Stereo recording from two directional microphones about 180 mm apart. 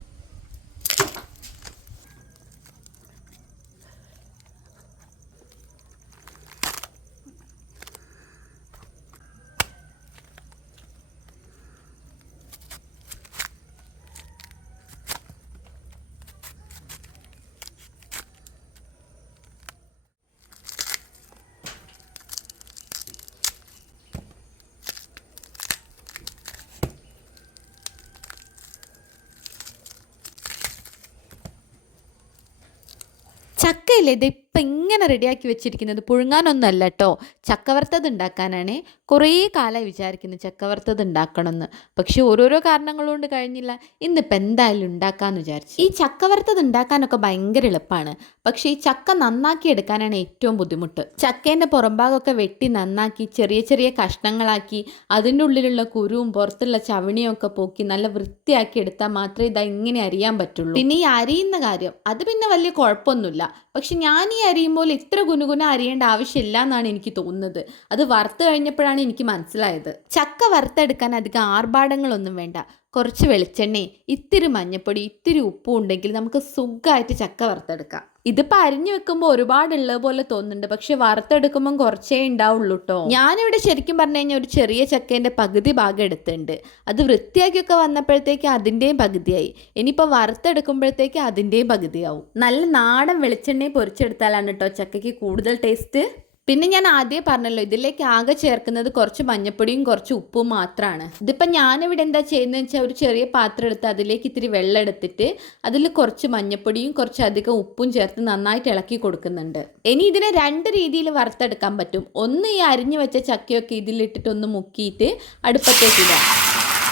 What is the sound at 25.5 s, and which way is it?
Crumpling, 20° left (ahead or behind).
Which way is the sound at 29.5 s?
10° left (ahead or behind).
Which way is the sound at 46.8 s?
40° left (ahead or behind).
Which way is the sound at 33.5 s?
50° left (ahead or behind).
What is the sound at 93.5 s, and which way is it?
A woman's voice, 35° left (ahead or behind).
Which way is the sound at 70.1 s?
40° left (ahead or behind).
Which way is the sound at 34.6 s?
45° left (ahead or behind).